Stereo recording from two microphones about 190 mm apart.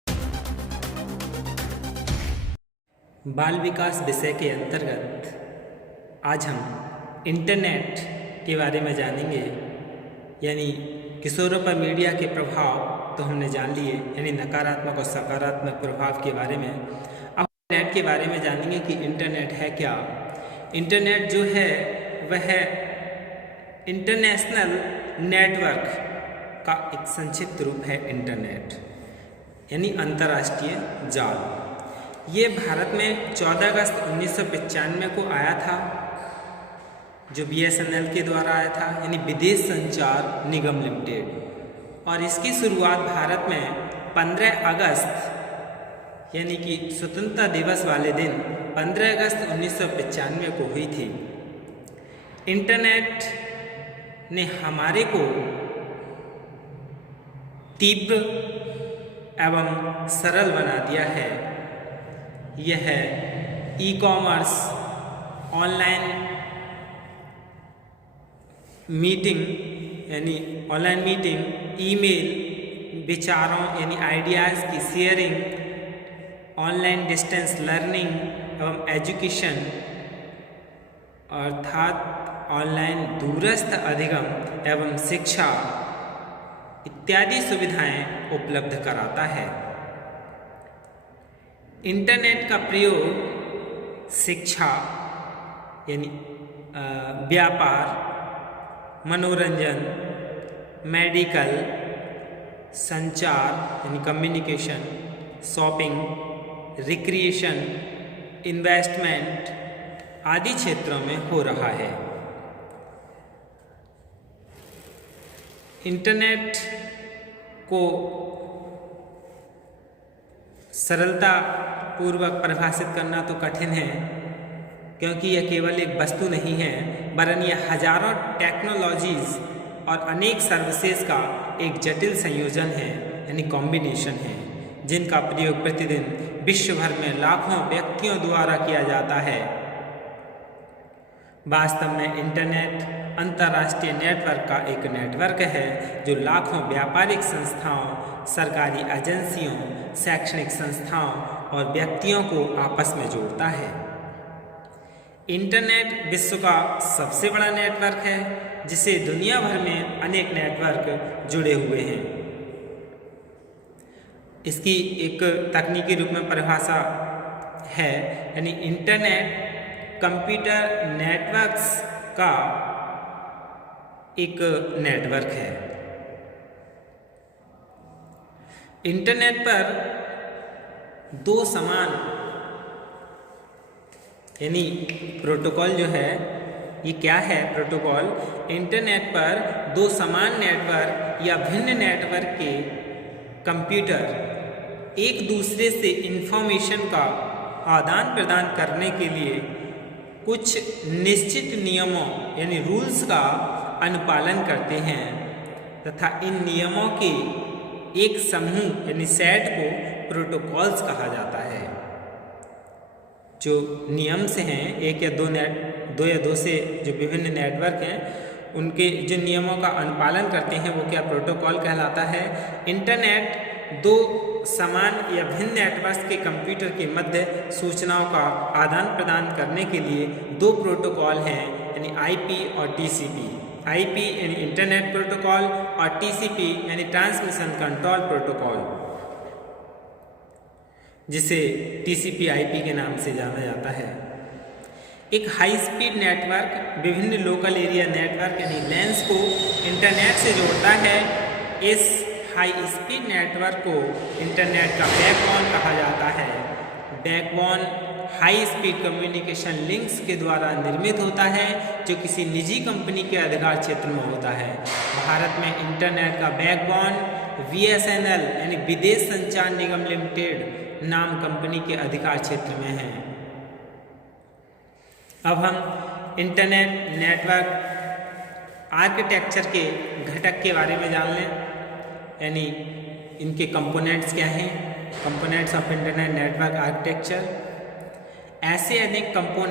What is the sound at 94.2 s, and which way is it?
A man's voice, 60° right (ahead or behind).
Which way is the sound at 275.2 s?
60° right (ahead or behind).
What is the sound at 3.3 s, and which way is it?
A man's voice, 55° right (ahead or behind).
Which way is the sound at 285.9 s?
60° right (ahead or behind).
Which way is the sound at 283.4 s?
60° right (ahead or behind).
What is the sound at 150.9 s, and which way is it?
A man's voice, 60° right (ahead or behind).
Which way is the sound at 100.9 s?
65° right (ahead or behind).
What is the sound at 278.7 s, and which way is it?
A man's voice, 60° right (ahead or behind).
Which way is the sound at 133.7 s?
60° right (ahead or behind).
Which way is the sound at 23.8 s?
60° right (ahead or behind).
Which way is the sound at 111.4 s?
60° right (ahead or behind).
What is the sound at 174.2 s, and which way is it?
A man's voice, 60° right (ahead or behind).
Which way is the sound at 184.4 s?
60° right (ahead or behind).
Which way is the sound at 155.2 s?
60° right (ahead or behind).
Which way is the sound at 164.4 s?
55° right (ahead or behind).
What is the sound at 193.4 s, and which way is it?
A man's voice, 60° right (ahead or behind).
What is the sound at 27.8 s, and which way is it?
A man's voice, 60° right (ahead or behind).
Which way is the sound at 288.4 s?
60° right (ahead or behind).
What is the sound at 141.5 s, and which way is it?
A man's voice, 60° right (ahead or behind).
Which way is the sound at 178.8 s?
60° right (ahead or behind).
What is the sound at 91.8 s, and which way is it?
A man's voice, 60° right (ahead or behind).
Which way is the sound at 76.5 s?
60° right (ahead or behind).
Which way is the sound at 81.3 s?
60° right (ahead or behind).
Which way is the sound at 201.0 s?
60° right (ahead or behind).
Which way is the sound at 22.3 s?
60° right (ahead or behind).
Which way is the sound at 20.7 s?
60° right (ahead or behind).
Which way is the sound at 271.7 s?
60° right (ahead or behind).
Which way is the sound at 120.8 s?
60° right (ahead or behind).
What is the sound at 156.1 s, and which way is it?
A man's voice, 65° right (ahead or behind).